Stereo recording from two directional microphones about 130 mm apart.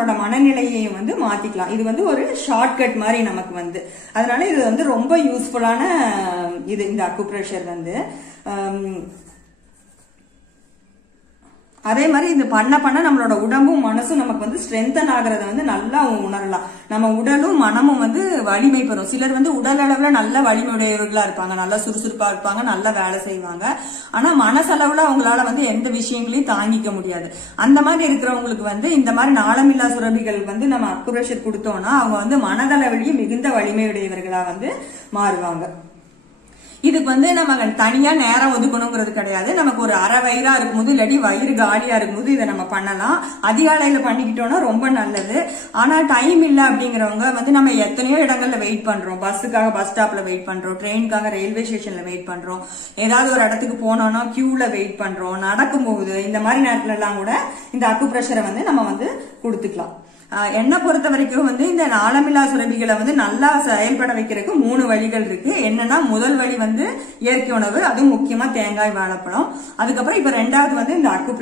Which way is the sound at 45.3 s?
25° right (ahead or behind).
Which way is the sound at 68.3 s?
15° right (ahead or behind).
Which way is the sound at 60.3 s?
25° right (ahead or behind).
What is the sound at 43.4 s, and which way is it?
A man's voice, 30° right (ahead or behind).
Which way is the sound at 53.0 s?
35° right (ahead or behind).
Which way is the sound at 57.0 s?
15° right (ahead or behind).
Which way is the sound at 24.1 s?
35° right (ahead or behind).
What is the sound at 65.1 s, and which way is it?
A woman's voice, 30° right (ahead or behind).